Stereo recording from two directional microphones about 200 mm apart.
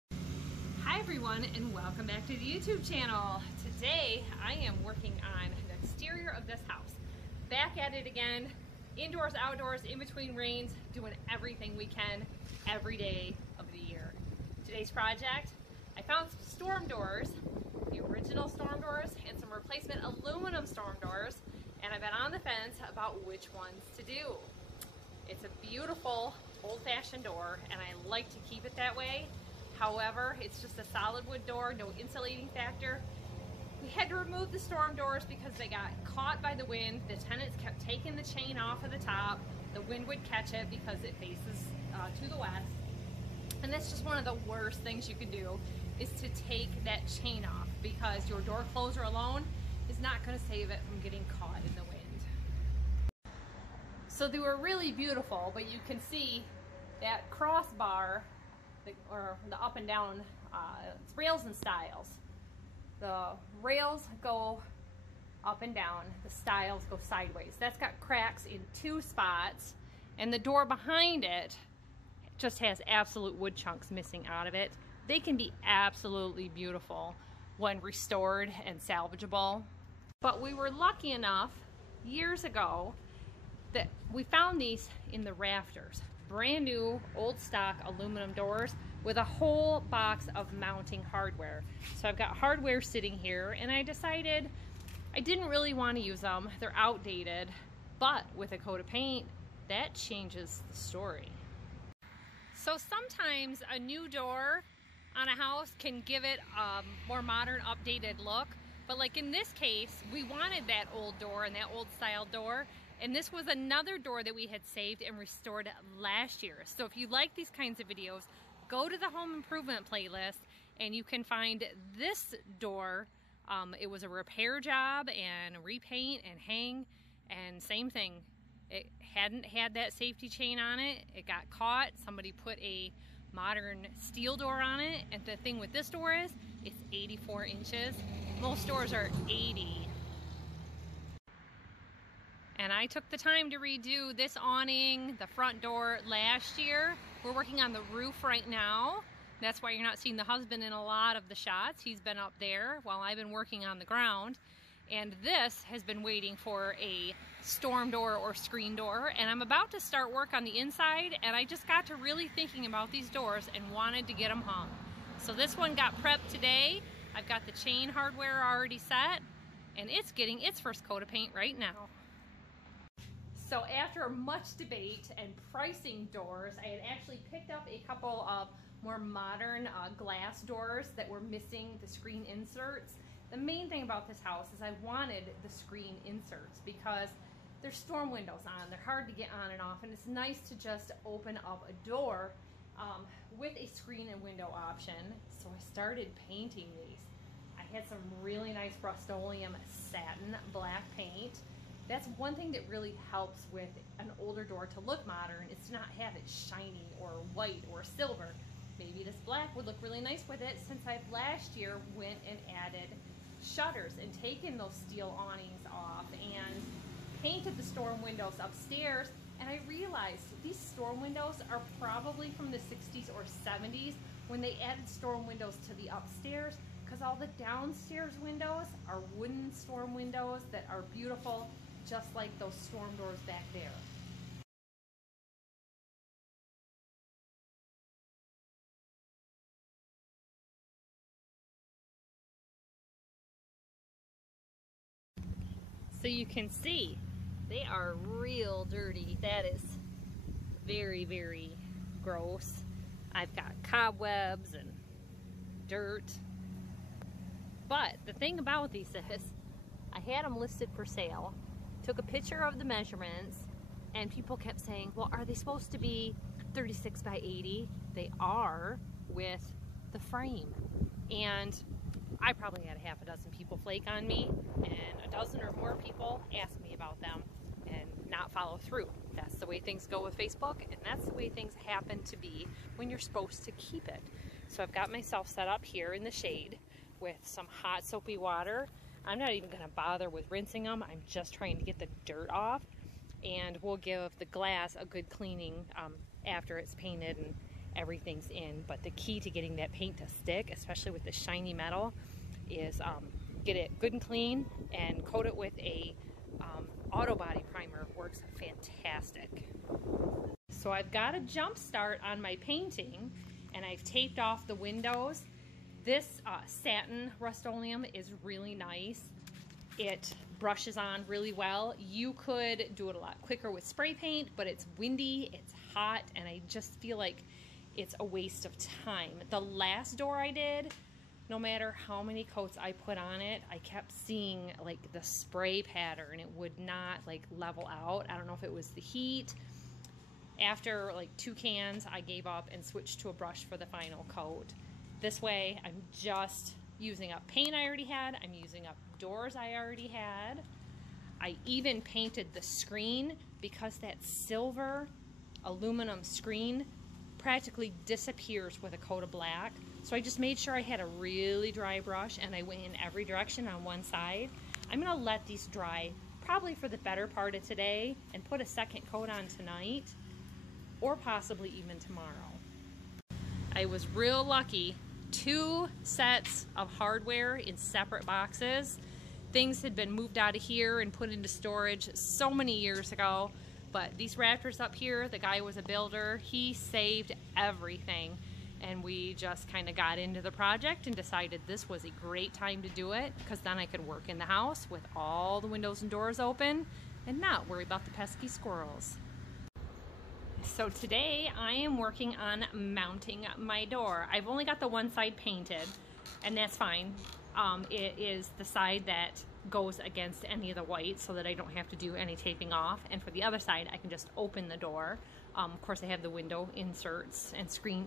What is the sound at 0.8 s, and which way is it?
Speech, centre (ahead or behind).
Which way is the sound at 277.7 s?
5° left (ahead or behind).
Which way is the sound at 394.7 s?
5° left (ahead or behind).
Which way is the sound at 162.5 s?
Centre (ahead or behind).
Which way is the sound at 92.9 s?
5° left (ahead or behind).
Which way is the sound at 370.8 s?
10° left (ahead or behind).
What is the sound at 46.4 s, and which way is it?
Vehicle, centre (ahead or behind).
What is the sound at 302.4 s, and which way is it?
Speech, centre (ahead or behind).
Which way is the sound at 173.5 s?
10° left (ahead or behind).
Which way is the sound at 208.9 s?
20° left (ahead or behind).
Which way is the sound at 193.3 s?
10° left (ahead or behind).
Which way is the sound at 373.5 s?
Centre (ahead or behind).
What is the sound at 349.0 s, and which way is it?
A woman's voice, centre (ahead or behind).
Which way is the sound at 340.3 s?
Centre (ahead or behind).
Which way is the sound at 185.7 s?
15° left (ahead or behind).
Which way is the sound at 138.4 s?
Centre (ahead or behind).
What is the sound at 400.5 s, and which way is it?
A woman's voice, 5° left (ahead or behind).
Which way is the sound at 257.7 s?
5° left (ahead or behind).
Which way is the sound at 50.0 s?
Centre (ahead or behind).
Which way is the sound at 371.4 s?
10° left (ahead or behind).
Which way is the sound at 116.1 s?
5° right (ahead or behind).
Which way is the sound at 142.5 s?
5° left (ahead or behind).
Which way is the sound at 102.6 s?
5° left (ahead or behind).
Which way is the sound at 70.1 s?
Centre (ahead or behind).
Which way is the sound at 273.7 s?
5° left (ahead or behind).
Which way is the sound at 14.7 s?
5° left (ahead or behind).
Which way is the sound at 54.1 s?
10° right (ahead or behind).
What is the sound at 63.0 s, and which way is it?
A woman's voice, 10° right (ahead or behind).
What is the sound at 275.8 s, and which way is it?
Speech, 5° left (ahead or behind).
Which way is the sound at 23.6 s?
5° left (ahead or behind).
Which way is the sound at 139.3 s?
Centre (ahead or behind).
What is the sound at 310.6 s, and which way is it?
A woman's voice, 5° left (ahead or behind).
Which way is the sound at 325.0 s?
5° right (ahead or behind).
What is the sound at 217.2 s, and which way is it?
A woman's voice, 15° left (ahead or behind).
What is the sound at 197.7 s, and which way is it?
A woman's voice, 10° left (ahead or behind).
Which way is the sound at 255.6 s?
Centre (ahead or behind).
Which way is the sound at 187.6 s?
15° left (ahead or behind).